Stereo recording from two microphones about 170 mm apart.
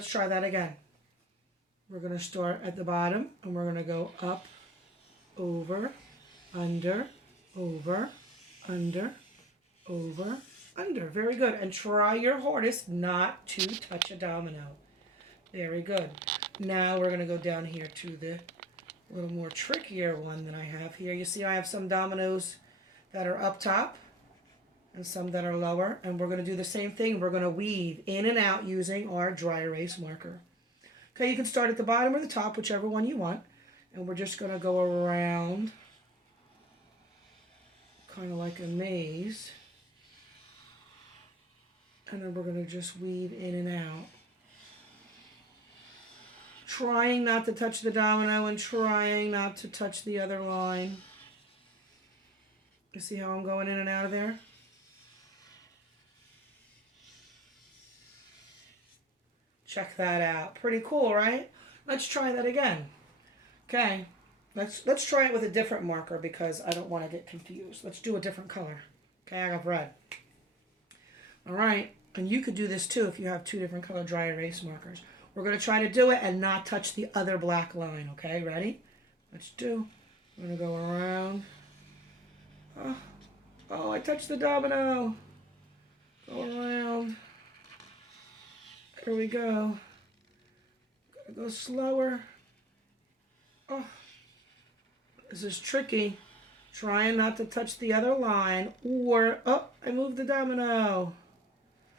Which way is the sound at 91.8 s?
20° right (ahead or behind).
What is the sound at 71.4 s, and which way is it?
Speech, 20° right (ahead or behind).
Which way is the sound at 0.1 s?
40° right (ahead or behind).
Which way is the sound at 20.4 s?
30° right (ahead or behind).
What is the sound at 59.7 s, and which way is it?
Speech, 25° right (ahead or behind).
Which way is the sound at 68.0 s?
25° right (ahead or behind).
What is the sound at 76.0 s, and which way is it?
Speech, 20° right (ahead or behind).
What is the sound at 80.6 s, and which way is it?
Speech, 30° right (ahead or behind).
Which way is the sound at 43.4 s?
20° right (ahead or behind).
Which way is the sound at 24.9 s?
20° right (ahead or behind).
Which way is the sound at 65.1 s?
35° right (ahead or behind).